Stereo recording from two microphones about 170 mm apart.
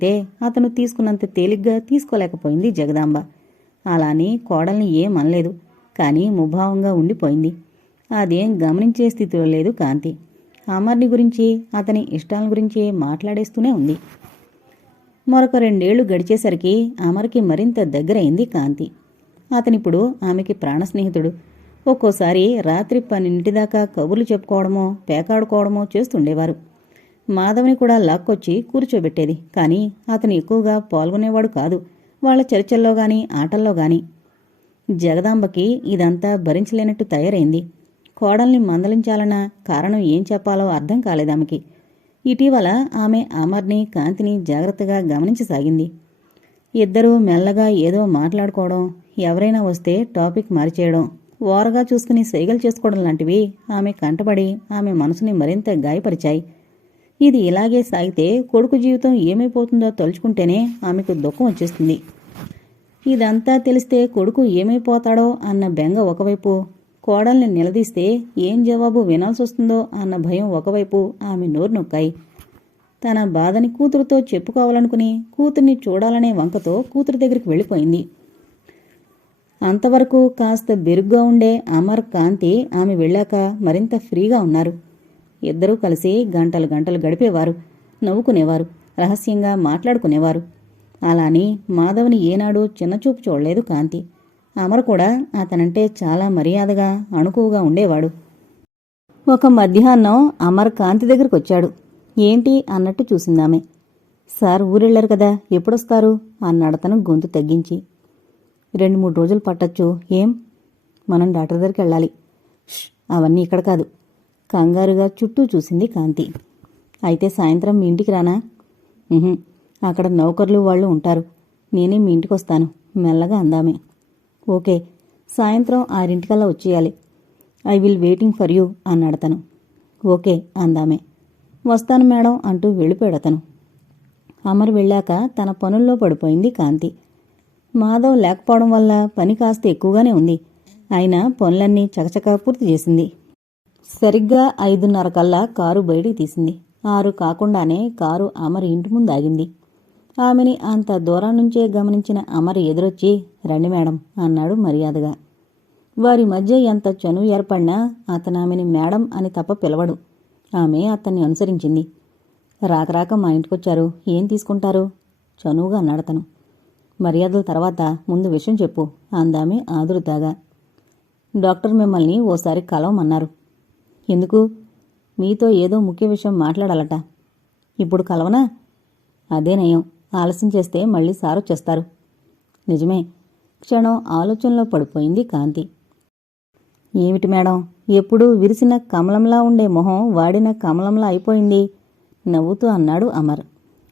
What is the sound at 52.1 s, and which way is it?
A woman's voice, 70° left (ahead or behind).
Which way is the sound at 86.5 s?
65° left (ahead or behind).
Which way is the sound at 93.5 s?
45° left (ahead or behind).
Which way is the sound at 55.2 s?
65° left (ahead or behind).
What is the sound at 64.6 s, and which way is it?
Speech, 65° left (ahead or behind).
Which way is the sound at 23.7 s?
40° left (ahead or behind).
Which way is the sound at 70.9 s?
35° left (ahead or behind).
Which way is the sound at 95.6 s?
60° left (ahead or behind).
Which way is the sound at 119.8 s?
35° left (ahead or behind).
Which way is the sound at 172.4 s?
30° left (ahead or behind).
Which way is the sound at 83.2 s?
40° left (ahead or behind).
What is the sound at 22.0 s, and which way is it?
Speech, 40° left (ahead or behind).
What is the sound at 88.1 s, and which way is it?
Speech, 35° left (ahead or behind).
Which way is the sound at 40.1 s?
40° left (ahead or behind).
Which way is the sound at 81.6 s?
45° left (ahead or behind).